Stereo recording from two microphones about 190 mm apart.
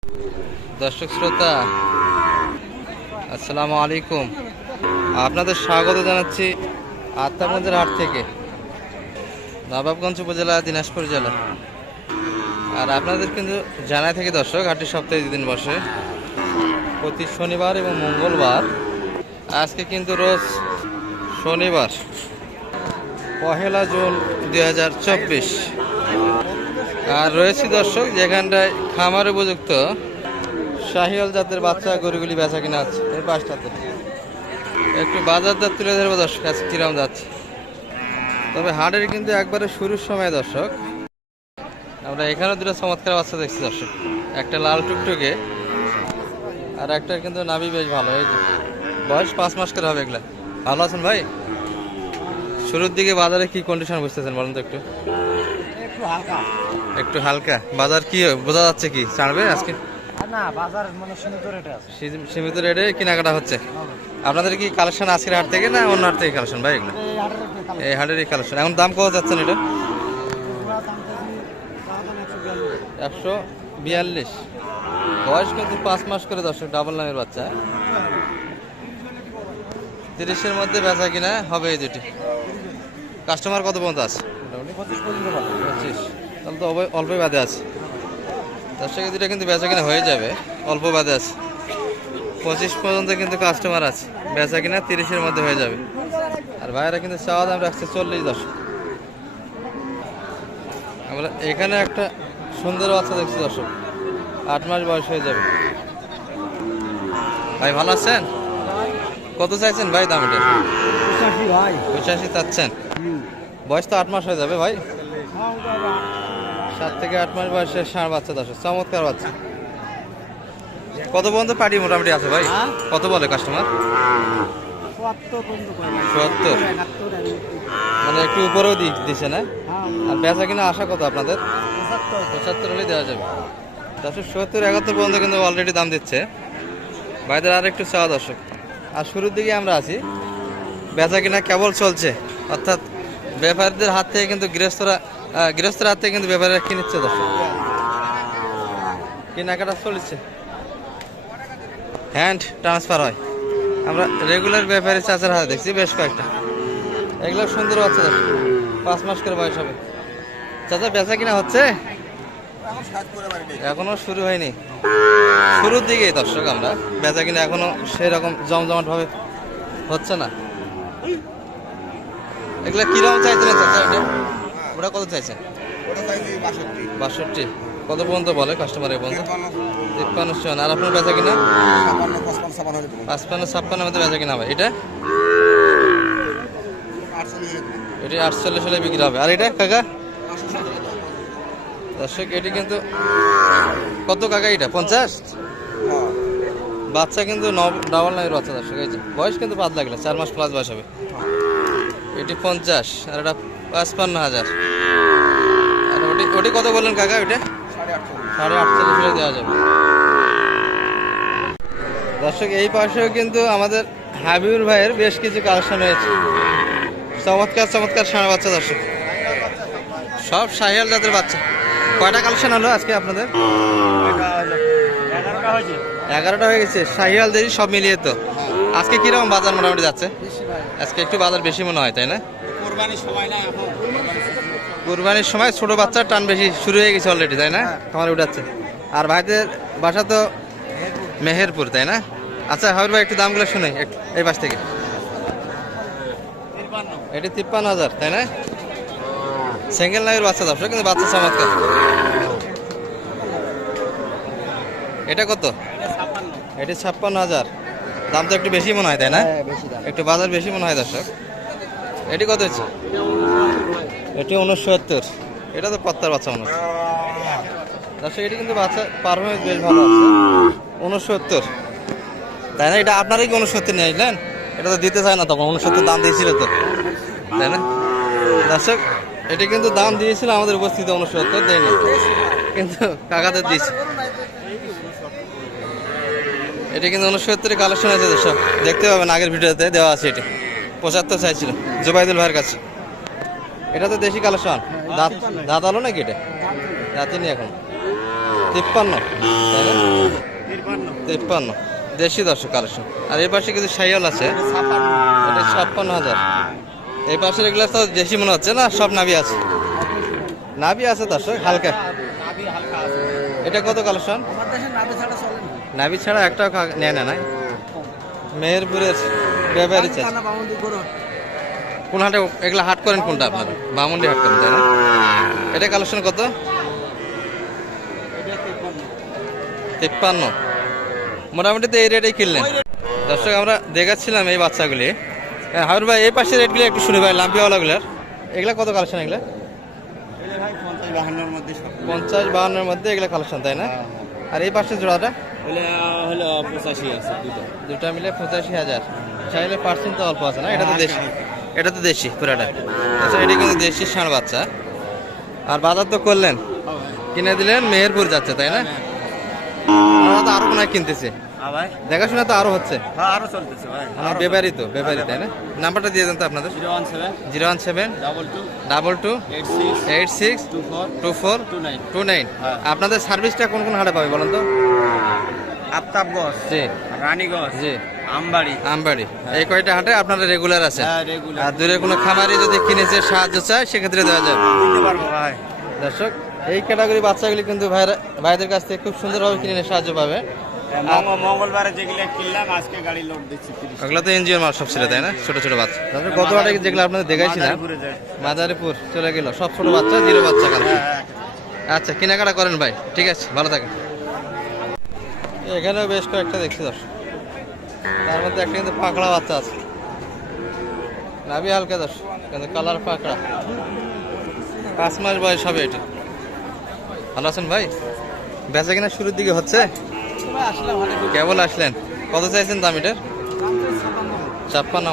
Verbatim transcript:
দর্শক শ্রোতা আসসালামু আলাইকুম, আপনাদের স্বাগত জানাচ্ছি আত্মাগঞ্জের হাট থেকে, নবাবগঞ্জ উপজেলা, দিনাজপুর জেলা। আর আপনাদের কিন্তু জানাই থাকি দর্শক, হাটটি সপ্তাহে দুদিন বসে, প্রতি শনিবার এবং মঙ্গলবার। আজকে কিন্তু রোজ শনিবার, পহেলা জুন দুই হাজার চব্বিশ। আর রয়েছি দর্শক যেখানটায় খামার উপযুক্ত শাহিওয়াল জাতের বাচ্চা গরুগুলি বেচা কিনা আছে। এই পাঁচটাতে একটু বাজার দর তুলে ধরবো দর্শক, আজকে কিরম যাচ্ছে। তবে হাটের কিন্তু একবারে শুরুর সময় দর্শক, আমরা এখানে দুটো চমৎকার বাচ্চা দেখছি দর্শক, একটা লাল টুকটুকে আর একটা কিন্তু নাভি বেশ ভালো, এই বয়স পাঁচ মাস করে হবে। এগুলা ভালো আছেন ভাই? শুরুর দিকে বাজারে কি কন্ডিশন বুঝতেছেন বলুন তো একটু? একটু হালকা একটু হালকা বাজার কি বোঝা যাচ্ছে? কি ছাড়বে আজকে? না, বাজার মানে সীমিত রেটে আছে, সীমিত রেটে কেনাকাটা হচ্ছে। আপনাদের কি কালেকশন আজকের হাট থেকে না অন্য হাট থেকে কালেকশন ভাই? এগুলো এই হাটেরই কালেকশন। এখন দাম কত যাচ্ছেন এটা? একশো বিয়াল্লিশ। বয়স কিন্তু পাঁচ মাস করে দর্শক, ডাবল নামের বাচ্চা। তিরিশের মধ্যে বেচা কিনা হবে এই দুটি। কাস্টমার কত পর্যন্ত আছে? পঁচিশ। তাহলে তো অল্পই বাদে আছে দর্শক, দুটা কিন্তু বেচা কিনা হয়ে যাবে, অল্প বাদে আছে। পঁচিশ পর্যন্ত কিন্তু কাস্টমার আছে, বেচা কিনা তিরিশের মধ্যে হয়ে যাবে। আর ভাইয়েরা কিন্তু চাওয়া দাম রাখছে চল্লিশ দর্শক। আমরা এখানে একটা সুন্দর বাচ্চা দেখছি দর্শক, আট মাস বয়স হয়ে যাবে। ভাই ভালো আছেন? কত চাইছেন ভাই দাম এটা? পঁচাশি চাচ্ছেন। বয়স তো আট মাস হয়ে যাবে ভাই, সাত থেকে আট মাস বয়সের ষাঁড় বাচ্চা দর্শক, চমৎকার বাচ্চা। কত পর্যন্ত পার্টি মোটামুটি আছে ভাই? কত বলে কাস্টমার? সত্তর। মানে একটু উপরেও দিচ্ছে না? আর বেচা কিনা আশা কত আপনাদের? পঁচাত্তর হলেই দেওয়া যাবে দর্শক। সত্তর একাত্তর পর্যন্ত কিন্তু অলরেডি দাম দিচ্ছে ভাইদের, আর একটু চাওয়া দর্শক। আর শুরুর দিকে আমরা আছি, বেচা কিনা কেবল চলছে, অর্থাৎ ব্যাপারীদের হাত থেকে কিন্তু গৃহস্থরা গৃহস্থের হাত থেকে কিন্তু ব্যাপারীরা কিনছে দর্শক, কেনাকাটা চলছে, হ্যান্ড ট্রান্সফার হয়। আমরা রেগুলার ব্যাপারী চাচার হাতে দেখছি বেশ কয়েকটা, এগুলো সুন্দর বাচ্চা দর্শক, পাঁচ মাস করে বয়স হবে। চাচা বেচা কিনা হচ্ছে? এখনো শুরু হয়নি, শুরুর দিকেই দর্শক। আমরা বেচা কিনা এখনো সেই রকম জমজমাট ভাবে হচ্ছে না। এগুলা কিরকম চাইছেন চাচা? এটা ওটা কত চাইছেন? বাষট্টি। কত পর্যন্ত বলে কাস্টমার? পর্যন্ত তিপ্পান্ন। আর আপনার বেচা কিনা? পাঁচপান্ন ছাপ্পান্নের মধ্যে বেচা কিনা হবে। এটা এটি আটচল্লিশ হলে বিক্রি হবে। আর এটা কাকা দর্শক, এটি কিন্তু কত কাকা? এটা পঞ্চাশ। বাচ্চা কিন্তু ডাবল নামের বাচ্চা দর্শক, এই যে বয়স কিন্তু পাঁচ লাগলে চার মাস প্লাস বয়স হবে। এটি পঞ্চাশ আর এটা পাঁচপান্ন হাজার। আর ওটি ওটি কত বললেন কাকা? ওইটা সাড়ে আটচল্লিশ হলে দেওয়া যাবে দর্শক। এই পাশেও কিন্তু আমাদের হাবিবুর ভাইয়ের বেশ কিছু কালেকশন হয়েছে, চমৎকার চমৎকার ষাঁড় বাচ্চা দর্শক। সব শাহিয়াল জাতের বাচ্চা। কয়টা কালেকশন হলো আজকে আপনাদের? এগারোটা হয়ে গেছে। শাহিয়াল দেরি সব মিলিয়ে তো আজকে কিরকম বাজার মোটামুটি যাচ্ছে? আজকে একটু বাজার বেশি মনে হয়, তাই না? কুরবানির সময় ছোট বাচ্চার টান বেশি শুরু হয়ে গেছে অলরেডি, তাই না? খামারে উঠাচ্ছে। আর ভাইদের বাসা তো মেহেরপুর, তাই না? আচ্ছা হাবিব ভাই একটু দামগুলো শুনে এই পাশ থেকে। এটি তিপ্পান্ন হাজার, তাই না? সিঙ্গেল নাইয়ের বাচ্চা দর্শক, কিন্তু বাচ্চা চমৎকার। এটা কত? এটি ছাপ্পান্ন হাজার। দাম তো একটু বেশি মনে হয়, তাই না? একটু বাজার বেশি মনে হয় দর্শক। এটি কত হচ্ছে? এটি উনসত্তর। এটা তো কত্তার বাচ্চা মনে হচ্ছে দর্শক। এটি কিন্তু বাচ্চা পারফরমেন্স বেশ ভালো আছে। উনসত্তর, তাই না? এটা আপনারাই কি উনসত্তর নিয়ে আসলেন? এটা তো দিতে চায় না, তখন উনসত্তর দাম দিয়েছিল তো, তাই না দর্শক? এটি কিন্তু দাম দিয়েছিল আমাদের উপস্থিত উনসত্তর, দেয়নি কিন্তু কাকাদের দিয়েছে। এটি কিন্তু উনসত্তরের কালেকশন আছে দর্শক, দেখতে পাবেন আগের ভিডিওতে দেওয়া আছে। এটি পঁচাত্তর চাইছিল জুবাইদুল ভাইয়ের কাছে। এটা তো দেশি কালেকশন, দাঁত দাঁত আলো নাকি? এটা দাঁতিনি এখন। তিপ্পান্ন, তিপ্পান্ন দেশি দর্শক কালেকশন। আর এই পাশে কিছু শাহিয়াল আছে, এটা ছাপ্পান্ন হাজার। এই পাশের এগুলো তো দেশি মনে হচ্ছে না? সব নাভি আছে, নাভি আছে দর্শক হালকা। এটা কত কালেকশন? নাভি ছাড়া একটাও নেয় না, নাই? মেহেরপুরের ব্যাপারী চাই। কোন হাটে এগুলা হাট করেন? কোনটা আপনারা? বামুন্ডি হাট করেন, তাই না? এটা কালেকশন কত? তিপ্পান্ন। মোটামুটি তো এই রেটেই কিনলেন দর্শক। আমরা দেখাচ্ছিলাম এই বাচ্চাগুলি। হ্যাঁ হাবিব ভাই এই পাশের রেটগুলো একটু শুনে ভাই, লাম্পিওয়ালাগুলার এগুলা কত কালেকশন? এগুলা পঞ্চাশ বাহান্নর মধ্যে এগুলা কালেকশন, তাই না? আর এই পাশের জোড়াটা হলো পঁচাশি আছে, দুটা মিলে পঁচাশি হাজার। চাইলে পার্সেন্ট তো অল্প আছে না? এটা তো দেশি, এটা তো দেশি পুরাটা। আচ্ছা এটা কিন্তু দেশি ষাঁড় বাচ্চা। আর বাজার তো করলেন, কিনে দিলেন, মেহেরপুর যাচ্ছে, তাই না? তো আরো মনে হয় কিনতেছে, দেখাশোনা তো আরো হচ্ছে, আরো চলতেছে ভাই। ব্যাপারী তো ব্যাপারী, তাই না? নাম্বারটা দিয়ে দেন তো আপনাদের। Zero one seven zero one seven double two double two eight six eight six two four two four two nine two nine. আপনাদের সার্ভিসটা কোন কোন হাটে পাবে বলেন তো? আফতাবগঞ্জ, জি, রানীগঞ্জ, জি, আমবাড়ি, আমবাড়ি এই কয়টা হাটে আপনারা রেগুলার আছে? আর দূরে কোনো খামারি যদি কিনেছে সাহায্য চায় সেক্ষেত্রে দেওয়া যাবে, দিতে পারবো ভাই। দর্শক এই ক্যাটাগরি বাচ্চাগুলি কিন্তু ভাইরা ভাইদের কাছ থেকে খুব সুন্দরভাবে কিনে সাহায্য পাবে। মঙ্গলবারে যেগুলো কিনলাম আজকে গাড়ি লোড দিচ্ছি। ওগুলো তো এনজিওর মাল সব ছিল, তাই না? ছোট ছোট বাচ্চা। গত বারে যেগুলো আপনাদের দেখাইছিলাম মাদারীপুর চলে গেল, সব ছোট বাচ্চা, জিরো বাচ্চা কালকে। আচ্ছা কেনাকাটা করেন ভাই, ঠিক আছে, ভালো থাকেন। এখানেও বেশ কয়েকটা দেখছি দর্শক, তার মধ্যে একটা কিন্তু পাকড়া বাচ্চা আছে, নাভি হালকা দর্শক, কিন্তু কালার পাকড়া, পাঁচ মাস বয়স হবে এটা। ভালো আছেন ভাই? বেচা কিনা শুরুর দিকে হচ্ছে? কেবল আসলেন? কত চাইছেন দাম এটার? ছাপ্পান্ন।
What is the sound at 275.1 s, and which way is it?
Speech, 30° left (ahead or behind).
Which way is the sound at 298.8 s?
30° left (ahead or behind).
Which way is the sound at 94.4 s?
10° left (ahead or behind).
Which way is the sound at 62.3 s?
Centre (ahead or behind).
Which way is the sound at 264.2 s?
40° left (ahead or behind).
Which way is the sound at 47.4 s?
5° left (ahead or behind).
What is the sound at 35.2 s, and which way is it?
A man's voice, 5° left (ahead or behind).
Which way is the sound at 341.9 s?
5° left (ahead or behind).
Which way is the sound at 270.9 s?
Centre (ahead or behind).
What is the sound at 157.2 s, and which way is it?
A man's voice, centre (ahead or behind).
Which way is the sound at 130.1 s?
5° left (ahead or behind).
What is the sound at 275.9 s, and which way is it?
Speech, 15° left (ahead or behind).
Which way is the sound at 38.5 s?
5° right (ahead or behind).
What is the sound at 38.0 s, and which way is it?
Sheep, 50° left (ahead or behind).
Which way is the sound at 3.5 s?
5° left (ahead or behind).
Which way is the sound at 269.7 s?
20° left (ahead or behind).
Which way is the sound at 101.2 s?
Centre (ahead or behind).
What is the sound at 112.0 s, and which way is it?
Speech, 5° left (ahead or behind).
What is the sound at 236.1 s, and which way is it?
A man's voice, centre (ahead or behind).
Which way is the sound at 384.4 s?
25° right (ahead or behind).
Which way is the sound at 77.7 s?
65° right (ahead or behind).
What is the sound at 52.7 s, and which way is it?
A man's voice, 5° left (ahead or behind).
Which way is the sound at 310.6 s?
5° right (ahead or behind).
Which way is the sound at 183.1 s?
Centre (ahead or behind).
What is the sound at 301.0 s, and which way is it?
A man's voice, centre (ahead or behind).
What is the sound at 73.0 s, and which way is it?
A man's voice, 5° left (ahead or behind).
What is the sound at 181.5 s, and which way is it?
Speech, 25° right (ahead or behind).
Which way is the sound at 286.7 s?
Centre (ahead or behind).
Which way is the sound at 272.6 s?
Centre (ahead or behind).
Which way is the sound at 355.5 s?
10° left (ahead or behind).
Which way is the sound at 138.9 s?
5° left (ahead or behind).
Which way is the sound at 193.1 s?
10° right (ahead or behind).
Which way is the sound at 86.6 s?
Centre (ahead or behind).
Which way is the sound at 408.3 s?
Centre (ahead or behind).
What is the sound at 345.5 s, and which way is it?
A man's voice, 55° right (ahead or behind).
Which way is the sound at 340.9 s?
50° right (ahead or behind).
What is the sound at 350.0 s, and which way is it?
A man's voice, 5° left (ahead or behind).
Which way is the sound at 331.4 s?
5° left (ahead or behind).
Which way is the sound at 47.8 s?
35° left (ahead or behind).